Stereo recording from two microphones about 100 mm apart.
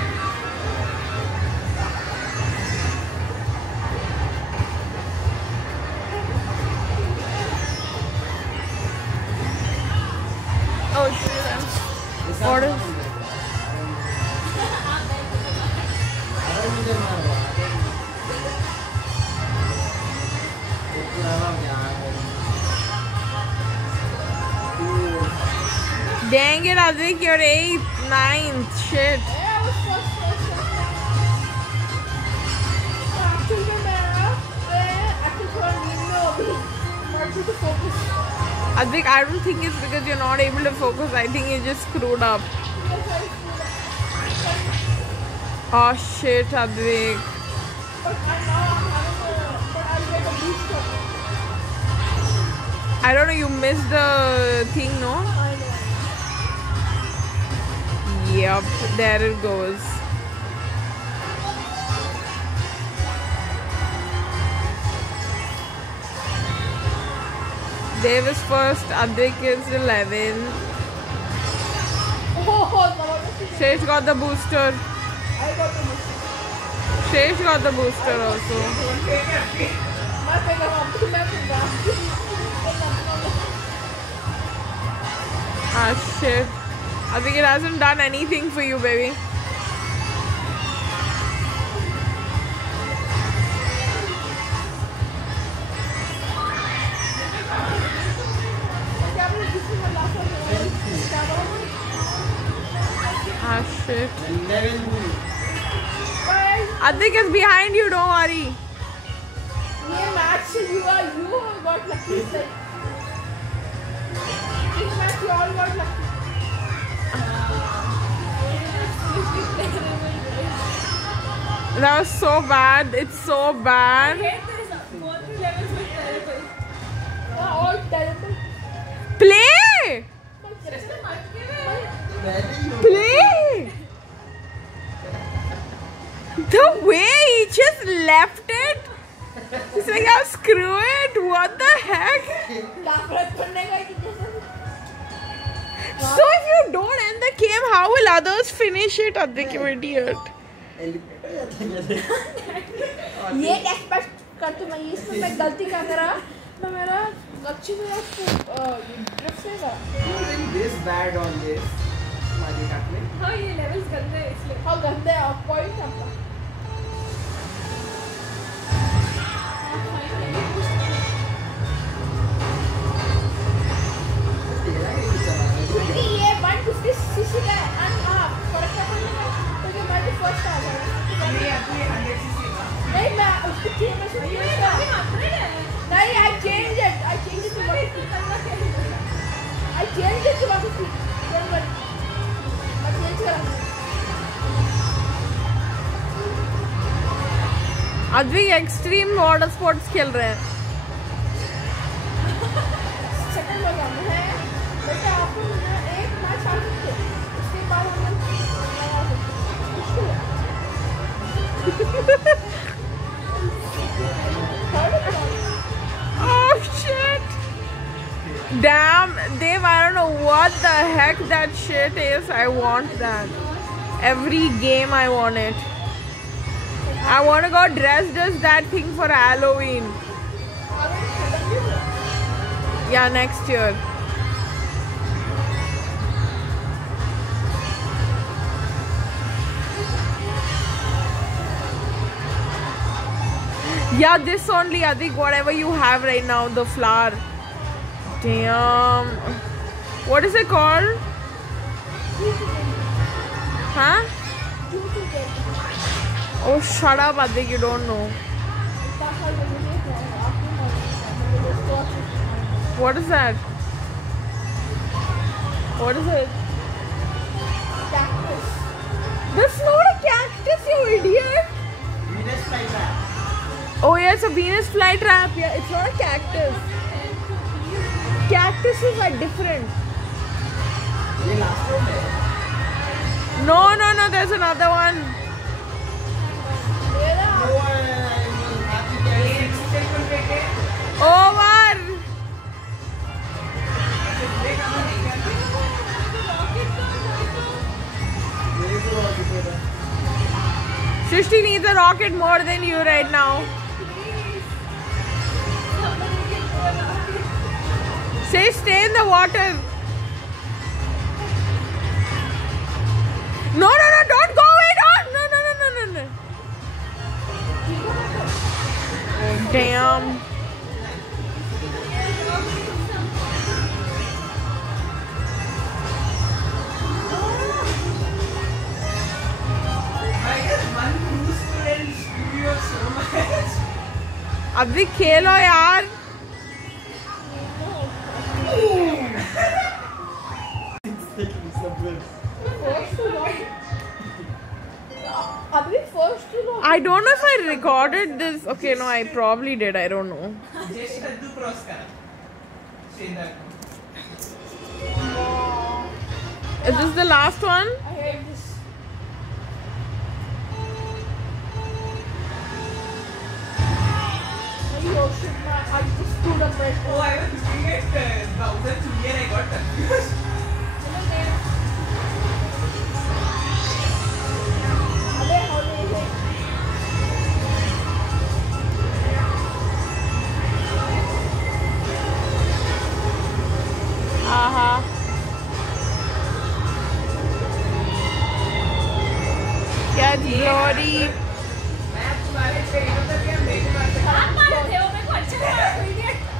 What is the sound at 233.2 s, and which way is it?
Speech, 25° left (ahead or behind).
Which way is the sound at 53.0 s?
15° left (ahead or behind).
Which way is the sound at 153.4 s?
65° left (ahead or behind).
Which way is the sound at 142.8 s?
90° left.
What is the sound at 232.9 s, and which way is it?
Speech, 20° left (ahead or behind).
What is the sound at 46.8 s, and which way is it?
Speech, 15° left (ahead or behind).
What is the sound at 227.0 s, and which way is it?
Speech, 20° left (ahead or behind).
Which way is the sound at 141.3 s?
20° left (ahead or behind).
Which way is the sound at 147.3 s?
Centre (ahead or behind).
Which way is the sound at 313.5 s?
30° left (ahead or behind).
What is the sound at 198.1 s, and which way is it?
A woman's voice, 20° left (ahead or behind).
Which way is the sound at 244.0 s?
20° left (ahead or behind).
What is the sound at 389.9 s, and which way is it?
Vehicle, 15° left (ahead or behind).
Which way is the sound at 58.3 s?
10° left (ahead or behind).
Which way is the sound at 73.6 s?
20° left (ahead or behind).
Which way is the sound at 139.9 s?
15° left (ahead or behind).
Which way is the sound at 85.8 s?
20° left (ahead or behind).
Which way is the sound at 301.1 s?
25° left (ahead or behind).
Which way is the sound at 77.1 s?
20° left (ahead or behind).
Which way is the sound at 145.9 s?
55° left (ahead or behind).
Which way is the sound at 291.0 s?
35° left (ahead or behind).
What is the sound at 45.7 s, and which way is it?
Speech, 20° left (ahead or behind).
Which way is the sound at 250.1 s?
20° left (ahead or behind).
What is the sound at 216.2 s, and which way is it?
Whimper, 20° left (ahead or behind).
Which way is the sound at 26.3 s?
15° left (ahead or behind).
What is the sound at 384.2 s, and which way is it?
Music, 15° left (ahead or behind).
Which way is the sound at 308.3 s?
20° left (ahead or behind).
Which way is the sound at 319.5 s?
15° left (ahead or behind).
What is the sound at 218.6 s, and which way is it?
Speech, 20° left (ahead or behind).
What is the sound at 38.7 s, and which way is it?
Speech, 15° left (ahead or behind).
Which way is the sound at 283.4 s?
20° left (ahead or behind).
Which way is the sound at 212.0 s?
20° left (ahead or behind).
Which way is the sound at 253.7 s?
25° left (ahead or behind).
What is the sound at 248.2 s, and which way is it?
Speech, 20° left (ahead or behind).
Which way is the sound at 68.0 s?
20° left (ahead or behind).